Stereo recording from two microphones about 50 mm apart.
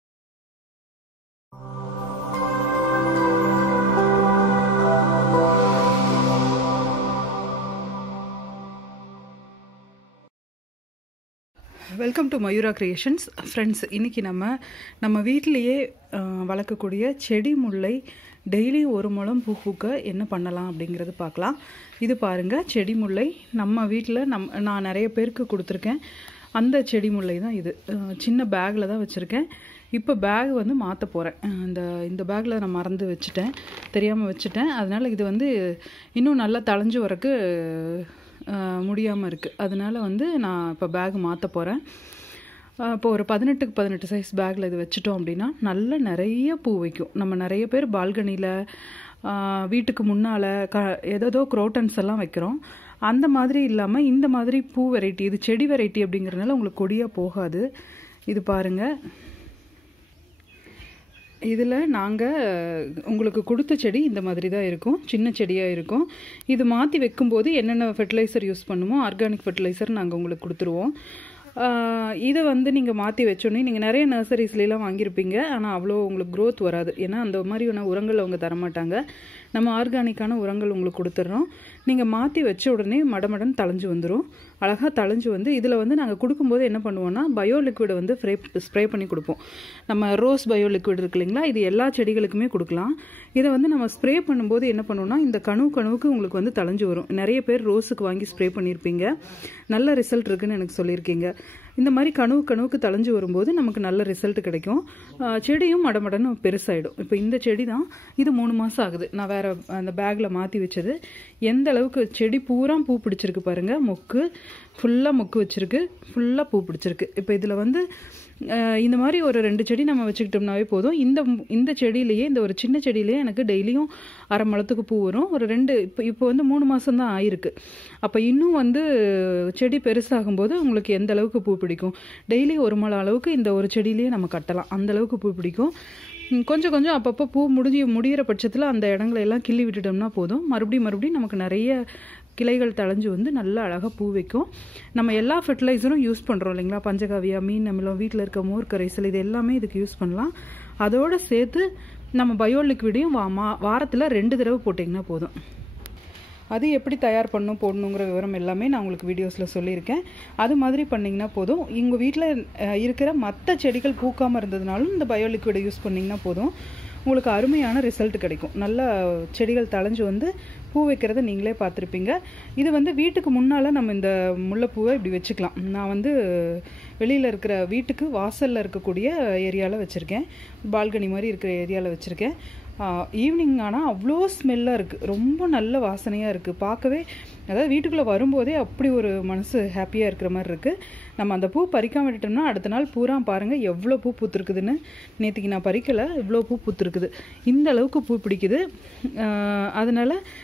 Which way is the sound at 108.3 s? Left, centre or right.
Left.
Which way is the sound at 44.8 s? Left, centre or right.
Left.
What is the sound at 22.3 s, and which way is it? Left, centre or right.
Speech, left.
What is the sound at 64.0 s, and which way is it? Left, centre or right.
A woman's voice, centre.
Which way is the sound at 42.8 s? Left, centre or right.
Left.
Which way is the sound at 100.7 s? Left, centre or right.
Left.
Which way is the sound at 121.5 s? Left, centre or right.
Left.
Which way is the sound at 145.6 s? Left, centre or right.
Left.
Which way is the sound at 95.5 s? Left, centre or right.
Left.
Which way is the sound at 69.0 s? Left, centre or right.
Left.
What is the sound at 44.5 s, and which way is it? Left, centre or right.
Speech, centre.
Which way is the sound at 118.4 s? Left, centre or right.
Left.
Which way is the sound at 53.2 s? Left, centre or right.
Left.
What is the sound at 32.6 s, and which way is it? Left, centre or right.
Speech, right.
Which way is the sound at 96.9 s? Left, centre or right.
Left.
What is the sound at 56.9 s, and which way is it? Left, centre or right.
Speech, left.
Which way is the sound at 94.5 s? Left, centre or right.
Left.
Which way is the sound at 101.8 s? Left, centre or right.
Left.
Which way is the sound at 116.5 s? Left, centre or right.
Left.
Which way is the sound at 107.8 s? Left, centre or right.
Left.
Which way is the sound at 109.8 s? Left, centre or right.
Left.